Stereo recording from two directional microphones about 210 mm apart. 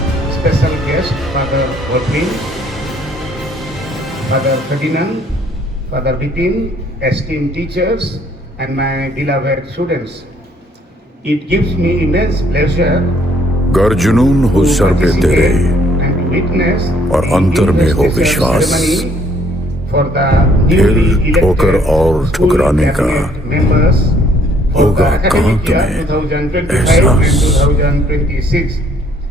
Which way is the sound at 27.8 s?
50° right (ahead or behind).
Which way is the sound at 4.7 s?
50° right (ahead or behind).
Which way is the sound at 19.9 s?
50° right (ahead or behind).